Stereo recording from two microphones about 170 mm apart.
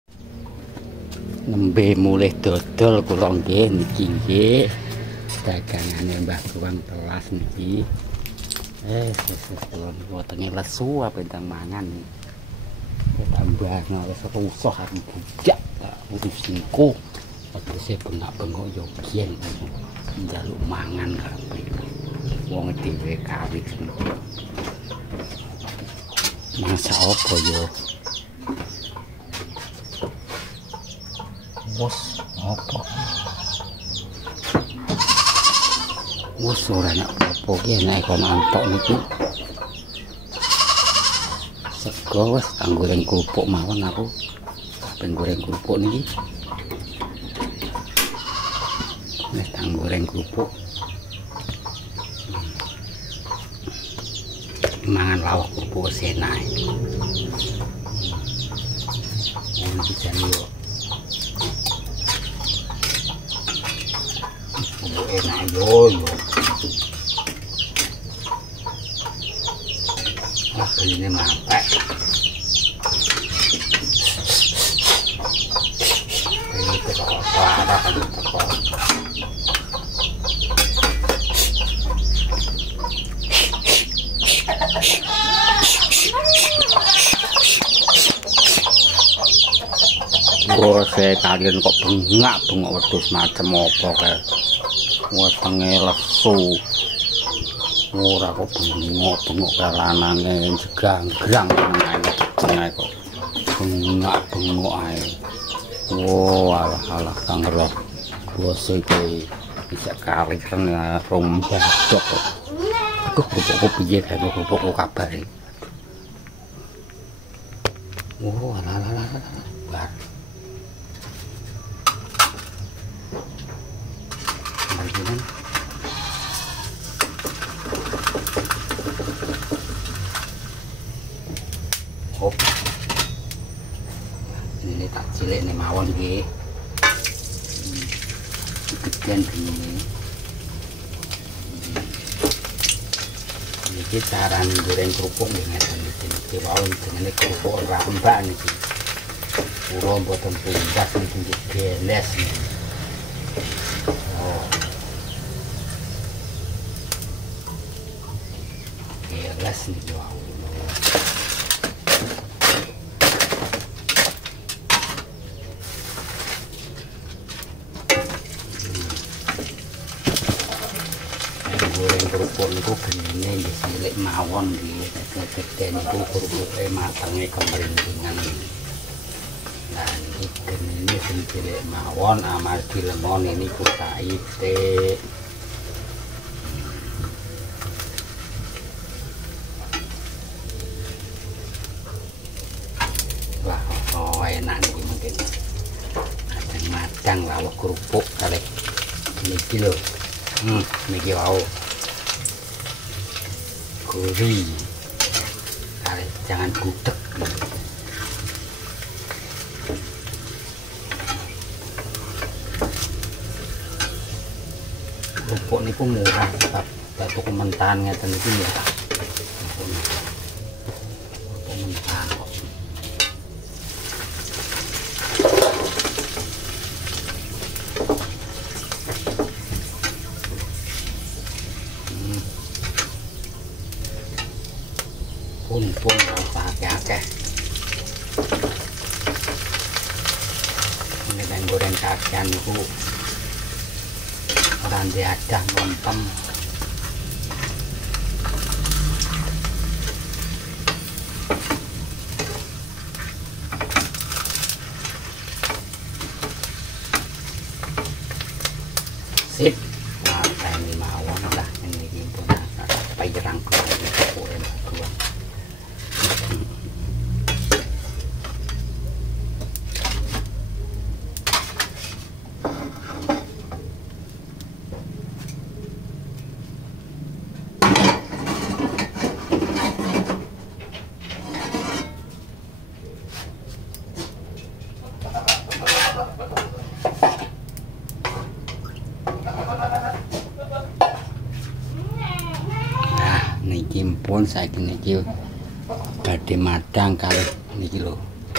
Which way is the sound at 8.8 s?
85° right.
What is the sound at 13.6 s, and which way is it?
Speech, 45° right (ahead or behind).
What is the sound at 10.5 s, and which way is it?
Speech, 15° right (ahead or behind).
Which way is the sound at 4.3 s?
75° right (ahead or behind).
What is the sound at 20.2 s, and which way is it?
Speech, 5° right (ahead or behind).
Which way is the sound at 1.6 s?
10° right (ahead or behind).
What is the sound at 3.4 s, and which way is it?
Speech, 20° right (ahead or behind).